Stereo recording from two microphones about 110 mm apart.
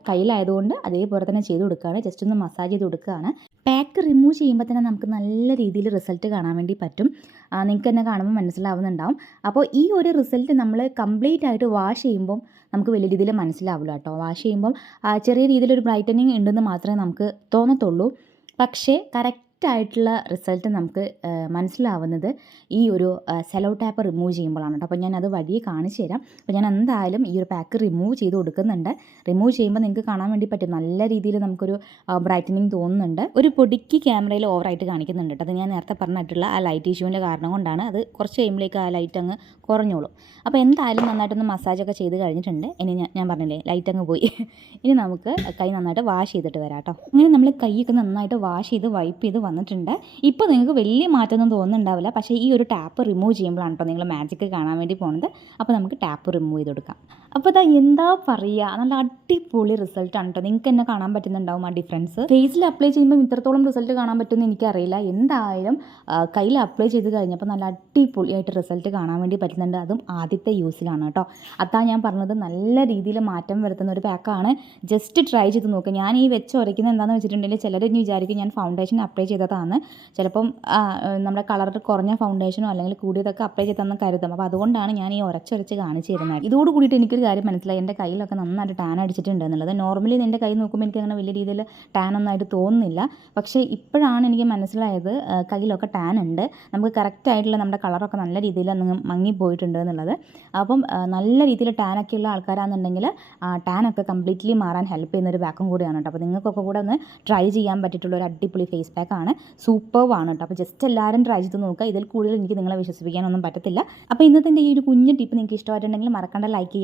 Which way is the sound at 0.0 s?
40° right (ahead or behind).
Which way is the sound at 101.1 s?
35° right (ahead or behind).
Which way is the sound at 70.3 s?
40° right (ahead or behind).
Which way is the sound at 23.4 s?
35° right (ahead or behind).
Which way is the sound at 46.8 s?
50° right (ahead or behind).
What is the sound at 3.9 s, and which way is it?
A woman's voice, 30° right (ahead or behind).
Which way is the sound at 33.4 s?
50° right (ahead or behind).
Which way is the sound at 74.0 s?
40° right (ahead or behind).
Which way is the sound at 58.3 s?
40° right (ahead or behind).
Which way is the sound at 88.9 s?
40° right (ahead or behind).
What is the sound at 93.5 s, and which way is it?
A woman's voice, 30° right (ahead or behind).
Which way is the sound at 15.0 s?
25° right (ahead or behind).